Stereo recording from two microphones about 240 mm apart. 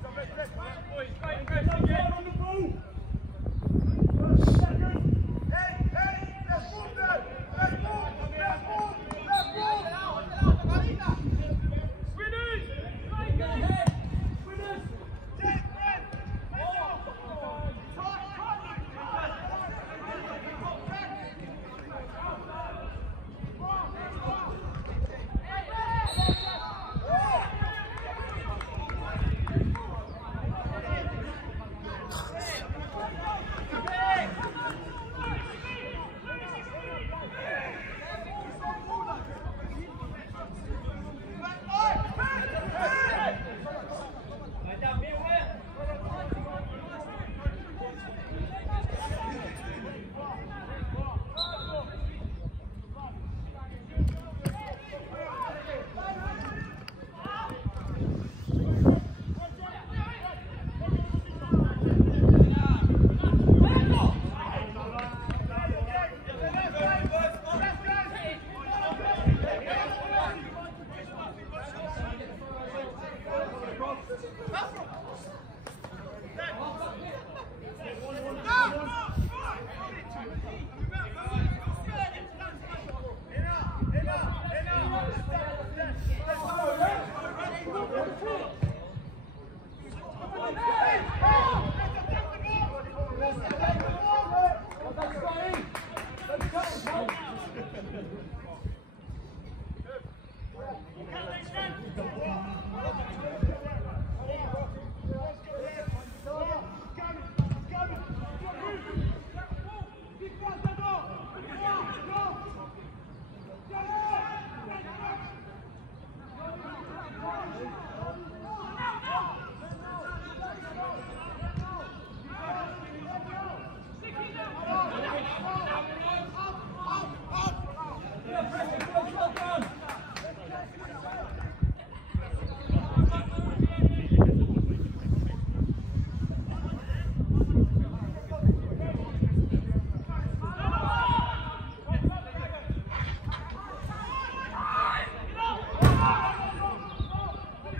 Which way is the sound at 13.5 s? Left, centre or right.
Centre.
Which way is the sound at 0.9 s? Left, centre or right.
Centre.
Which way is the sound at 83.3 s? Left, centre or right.
Left.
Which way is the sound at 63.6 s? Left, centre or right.
Centre.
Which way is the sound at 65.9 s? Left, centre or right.
Left.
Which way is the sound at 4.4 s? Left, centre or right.
Centre.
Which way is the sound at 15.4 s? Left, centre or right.
Left.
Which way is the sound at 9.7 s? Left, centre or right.
Centre.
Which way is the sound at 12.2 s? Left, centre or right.
Centre.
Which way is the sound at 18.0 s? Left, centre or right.
Centre.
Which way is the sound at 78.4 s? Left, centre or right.
Centre.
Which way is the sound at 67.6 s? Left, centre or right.
Left.